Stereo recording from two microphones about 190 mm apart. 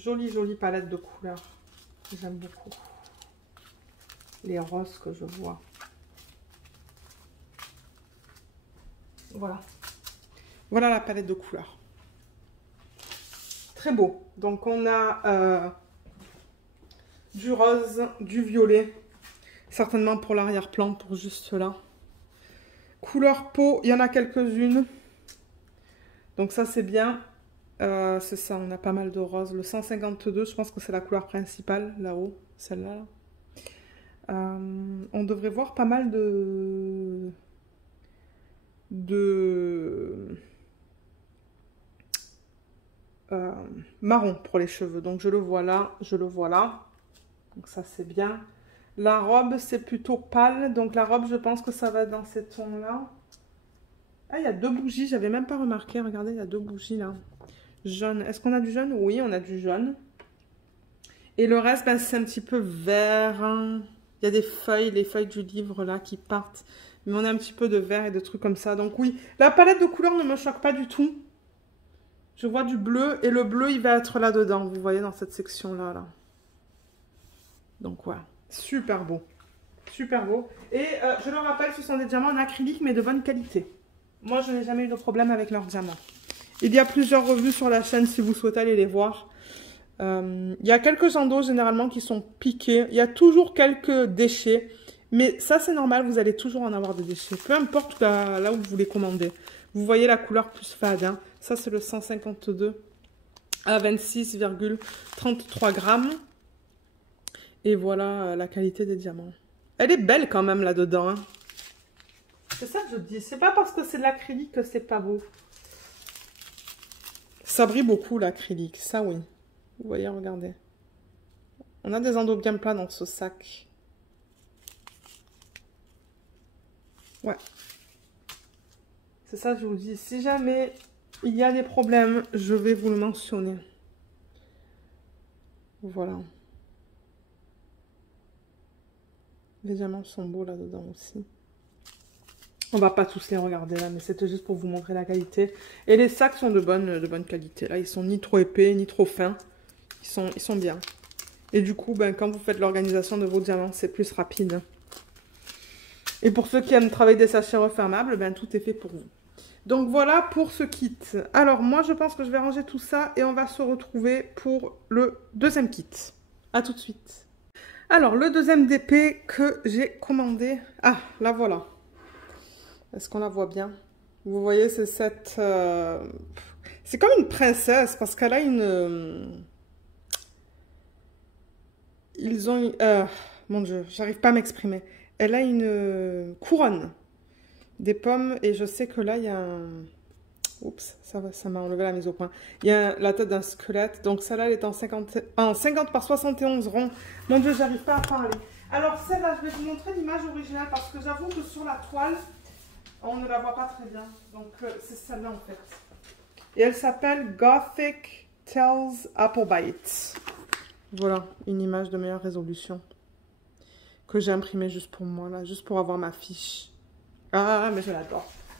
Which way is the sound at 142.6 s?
70° right (ahead or behind).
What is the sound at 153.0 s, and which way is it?
A woman's voice, 50° right (ahead or behind).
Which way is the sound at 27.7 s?
50° right (ahead or behind).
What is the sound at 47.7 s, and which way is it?
Speech, 65° right (ahead or behind).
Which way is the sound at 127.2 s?
50° right (ahead or behind).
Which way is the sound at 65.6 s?
25° right (ahead or behind).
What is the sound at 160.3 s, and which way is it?
Speech, 50° right (ahead or behind).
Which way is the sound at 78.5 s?
50° right (ahead or behind).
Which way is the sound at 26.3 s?
60° right (ahead or behind).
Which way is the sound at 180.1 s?
30° right (ahead or behind).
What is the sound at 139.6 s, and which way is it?
Speech, 25° right (ahead or behind).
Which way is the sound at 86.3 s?
45° right (ahead or behind).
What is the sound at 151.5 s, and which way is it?
Speech, 45° right (ahead or behind).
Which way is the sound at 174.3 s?
25° right (ahead or behind).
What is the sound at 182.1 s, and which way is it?
Speech, 30° right (ahead or behind).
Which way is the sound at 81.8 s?
60° right (ahead or behind).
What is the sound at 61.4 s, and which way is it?
Speech, 55° right (ahead or behind).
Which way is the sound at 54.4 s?
60° right (ahead or behind).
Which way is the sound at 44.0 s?
55° right (ahead or behind).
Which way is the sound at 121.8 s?
25° right (ahead or behind).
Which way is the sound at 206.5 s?
55° right (ahead or behind).